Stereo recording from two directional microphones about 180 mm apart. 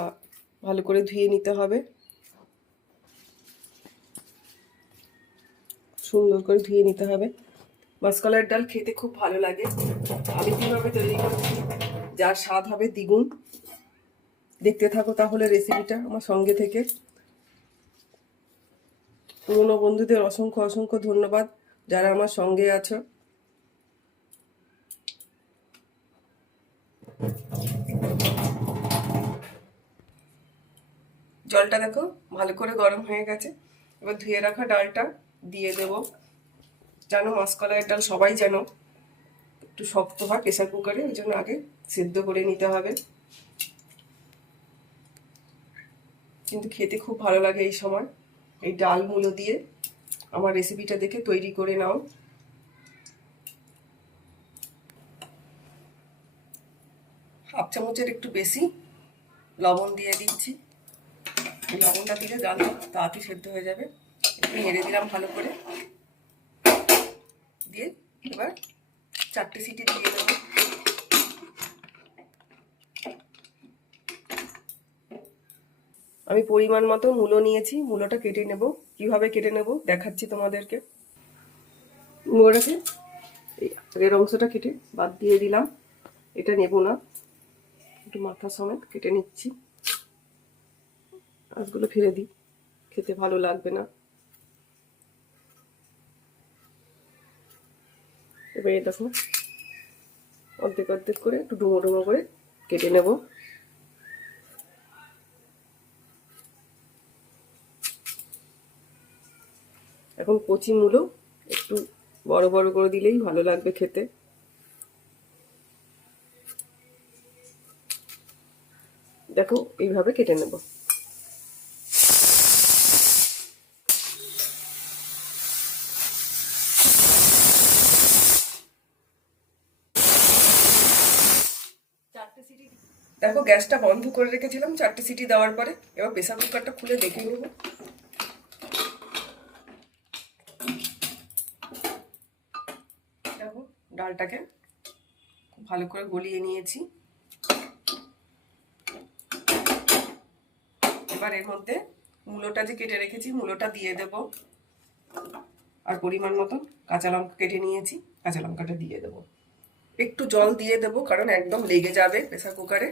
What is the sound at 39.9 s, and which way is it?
Speech, 50° right (ahead or behind).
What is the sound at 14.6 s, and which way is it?
Speech, 45° left (ahead or behind).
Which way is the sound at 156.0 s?
55° right (ahead or behind).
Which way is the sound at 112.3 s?
35° left (ahead or behind).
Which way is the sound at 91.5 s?
45° left (ahead or behind).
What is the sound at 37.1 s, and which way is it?
Speech, 55° right (ahead or behind).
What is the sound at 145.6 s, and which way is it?
Speech, 65° right (ahead or behind).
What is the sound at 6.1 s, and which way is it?
Speech, 35° left (ahead or behind).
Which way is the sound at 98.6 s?
40° left (ahead or behind).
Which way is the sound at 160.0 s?
70° right (ahead or behind).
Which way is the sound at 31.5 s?
65° right (ahead or behind).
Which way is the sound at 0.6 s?
40° left (ahead or behind).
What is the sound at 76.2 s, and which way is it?
Speech, 35° left (ahead or behind).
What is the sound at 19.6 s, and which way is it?
Speech, 45° left (ahead or behind).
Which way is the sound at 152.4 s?
70° right (ahead or behind).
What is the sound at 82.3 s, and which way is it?
Speech, 45° left (ahead or behind).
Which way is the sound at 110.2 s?
35° left (ahead or behind).